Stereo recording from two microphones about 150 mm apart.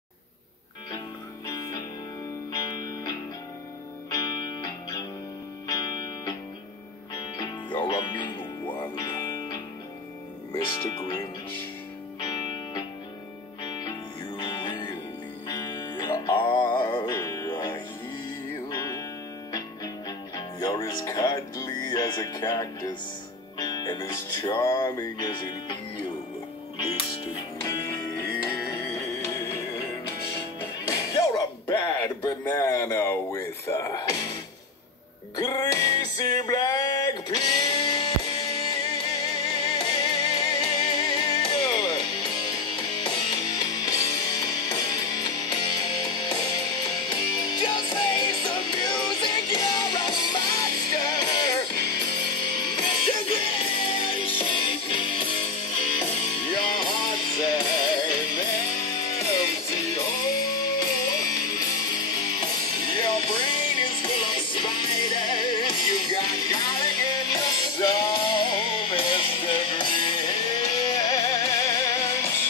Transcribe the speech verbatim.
You're a mean one, Mister Grinch. You really are a heel. You're as cuddly as a cactus and as charming as an eel, Mister Grinch. You're a bad banana with a greasy black peel. Just face the music, you're a monster, Mister Grinch. Your heart's an empty hole. Your brain is full of spiders. You got garlic in your soul, Mister Grinch.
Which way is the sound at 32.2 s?
25° left (ahead or behind).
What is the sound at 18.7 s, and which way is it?
Music, 20° left (ahead or behind).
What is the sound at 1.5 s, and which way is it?
Music, 20° left (ahead or behind).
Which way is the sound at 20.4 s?
25° left (ahead or behind).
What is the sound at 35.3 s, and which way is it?
Music, 25° left (ahead or behind).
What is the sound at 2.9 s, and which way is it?
Music, 25° left (ahead or behind).